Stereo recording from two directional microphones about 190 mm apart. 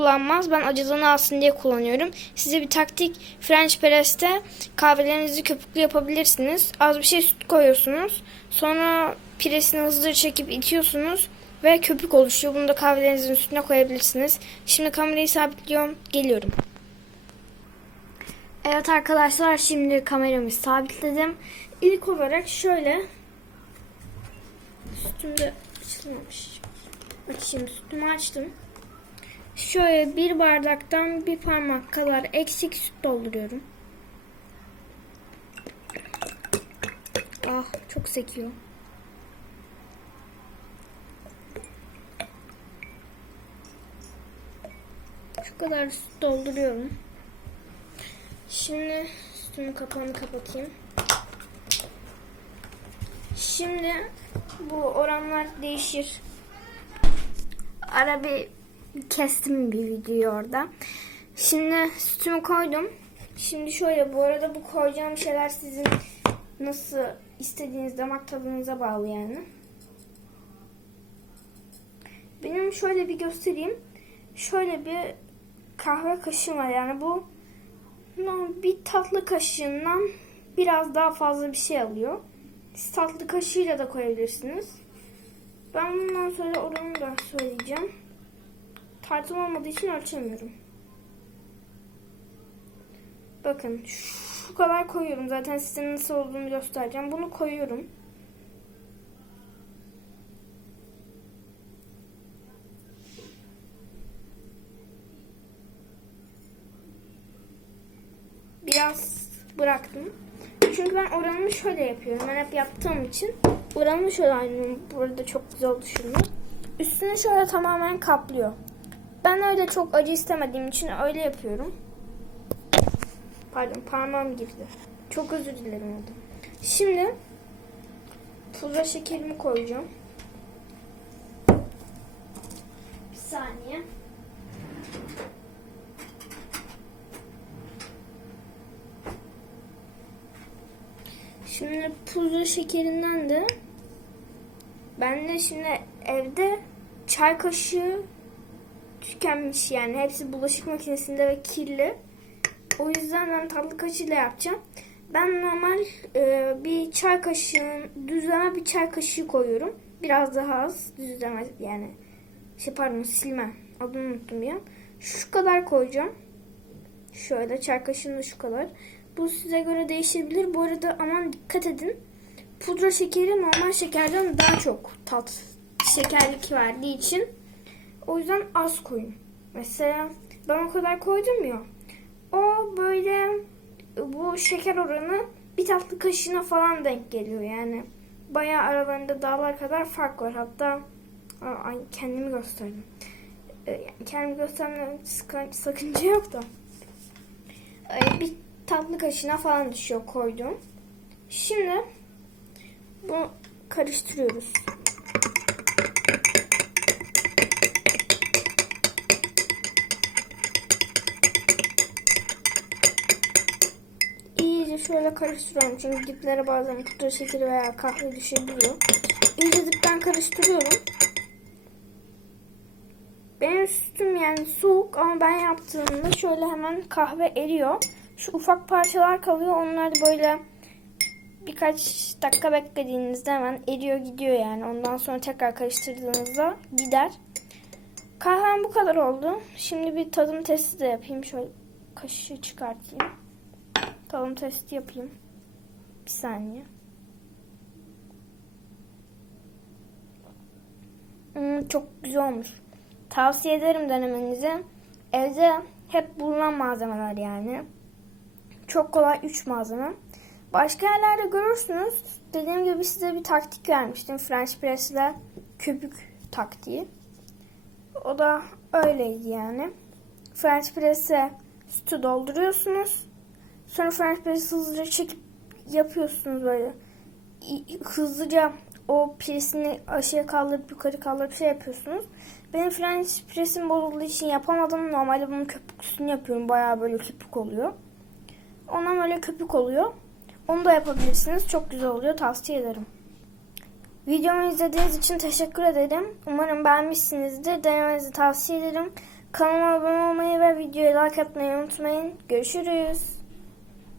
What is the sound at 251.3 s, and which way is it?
A woman's voice, 5° right (ahead or behind).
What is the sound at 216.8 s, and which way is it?
Speech, 65° left (ahead or behind).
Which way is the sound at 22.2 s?
60° left (ahead or behind).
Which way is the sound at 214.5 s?
65° left (ahead or behind).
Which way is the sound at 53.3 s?
60° left (ahead or behind).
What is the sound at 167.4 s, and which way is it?
A woman's voice, 45° left (ahead or behind).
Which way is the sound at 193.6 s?
45° left (ahead or behind).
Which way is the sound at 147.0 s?
35° left (ahead or behind).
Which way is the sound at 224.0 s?
65° left (ahead or behind).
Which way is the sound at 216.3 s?
55° left (ahead or behind).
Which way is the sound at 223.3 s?
65° left (ahead or behind).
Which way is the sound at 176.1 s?
90° left.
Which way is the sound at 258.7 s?
10° right (ahead or behind).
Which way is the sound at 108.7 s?
40° left (ahead or behind).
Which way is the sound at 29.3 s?
50° left (ahead or behind).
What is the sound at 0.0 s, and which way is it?
A woman's voice, centre (ahead or behind).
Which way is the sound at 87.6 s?
40° left (ahead or behind).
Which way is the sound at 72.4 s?
40° left (ahead or behind).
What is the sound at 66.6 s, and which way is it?
A woman's voice, 45° left (ahead or behind).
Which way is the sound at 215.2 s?
65° left (ahead or behind).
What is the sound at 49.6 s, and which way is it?
Speech, 60° left (ahead or behind).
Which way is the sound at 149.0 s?
40° left (ahead or behind).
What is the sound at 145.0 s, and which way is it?
Child singing, 50° left (ahead or behind).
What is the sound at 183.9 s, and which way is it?
A woman's voice, 35° left (ahead or behind).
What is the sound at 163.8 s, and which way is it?
A woman's voice, 55° left (ahead or behind).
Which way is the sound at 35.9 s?
50° left (ahead or behind).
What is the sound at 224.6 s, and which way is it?
Speech, 50° left (ahead or behind).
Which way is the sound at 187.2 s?
45° left (ahead or behind).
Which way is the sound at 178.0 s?
40° left (ahead or behind).